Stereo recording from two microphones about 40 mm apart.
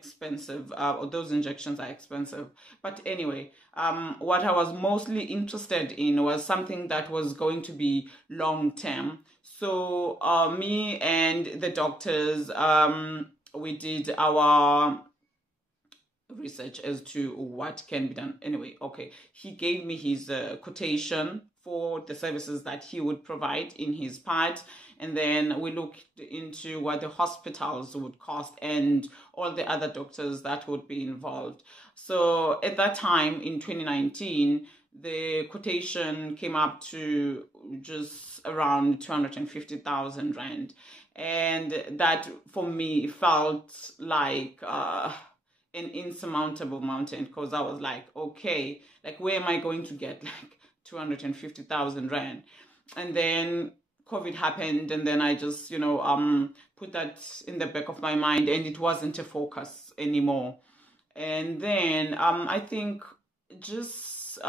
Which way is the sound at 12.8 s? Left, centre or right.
Left.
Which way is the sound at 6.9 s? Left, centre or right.
Left.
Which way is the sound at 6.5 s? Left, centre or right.
Left.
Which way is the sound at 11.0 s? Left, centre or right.
Left.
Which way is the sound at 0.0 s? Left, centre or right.
Centre.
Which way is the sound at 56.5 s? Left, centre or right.
Left.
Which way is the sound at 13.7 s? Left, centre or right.
Left.